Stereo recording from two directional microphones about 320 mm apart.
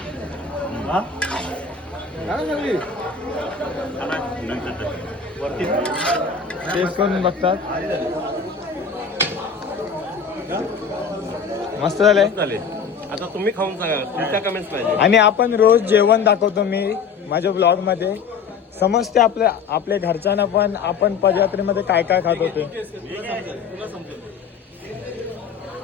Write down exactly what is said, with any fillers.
हा सगळी टेस्ट करून बघतात. मस्त झाले झाले. आता तुम्ही खाऊन सांगा तुमच्या कमेंट्स पाहिजे. आणि आपण रोज जेवण दाखवतो मी माझ्या ब्लॉग मध्ये. समजते आपल्या आपल्या घरच्यांना पण आपण पदयात्रेमध्ये काय काय खात होते.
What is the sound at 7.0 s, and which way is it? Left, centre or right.
Speech, centre.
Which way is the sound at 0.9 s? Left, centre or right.
Centre.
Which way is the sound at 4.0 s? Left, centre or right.
Centre.